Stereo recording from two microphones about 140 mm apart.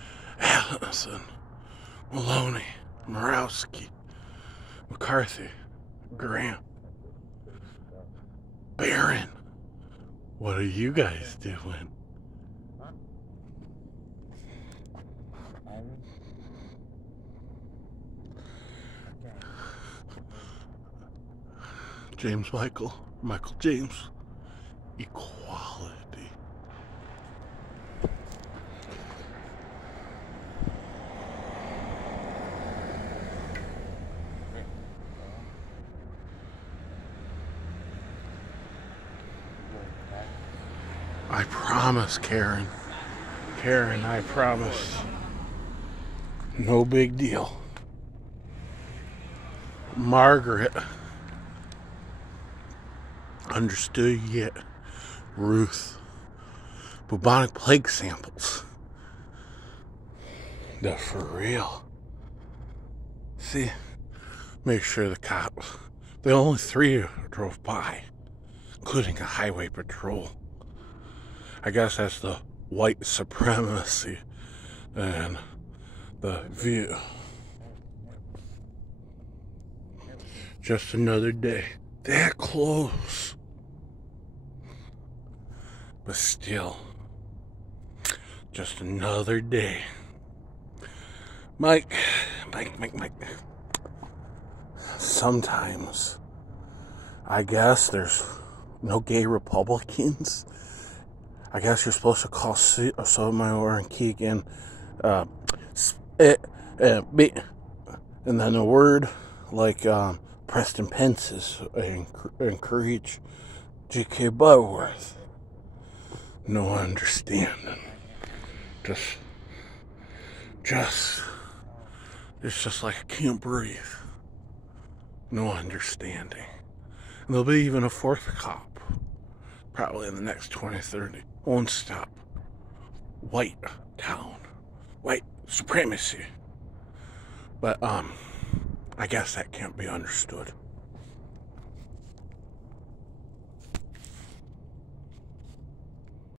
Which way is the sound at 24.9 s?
5° left (ahead or behind).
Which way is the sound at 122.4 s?
5° left (ahead or behind).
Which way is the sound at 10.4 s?
5° left (ahead or behind).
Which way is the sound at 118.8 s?
5° left (ahead or behind).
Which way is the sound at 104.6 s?
20° left (ahead or behind).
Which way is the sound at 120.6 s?
10° left (ahead or behind).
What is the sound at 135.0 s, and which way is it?
Speech, 10° right (ahead or behind).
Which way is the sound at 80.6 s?
5° right (ahead or behind).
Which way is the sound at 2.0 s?
Centre (ahead or behind).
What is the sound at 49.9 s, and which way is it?
Speech, 15° left (ahead or behind).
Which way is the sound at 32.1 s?
60° right (ahead or behind).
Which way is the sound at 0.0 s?
5° left (ahead or behind).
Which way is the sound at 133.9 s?
5° right (ahead or behind).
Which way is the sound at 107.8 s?
25° left (ahead or behind).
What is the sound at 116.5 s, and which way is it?
Speech, 35° left (ahead or behind).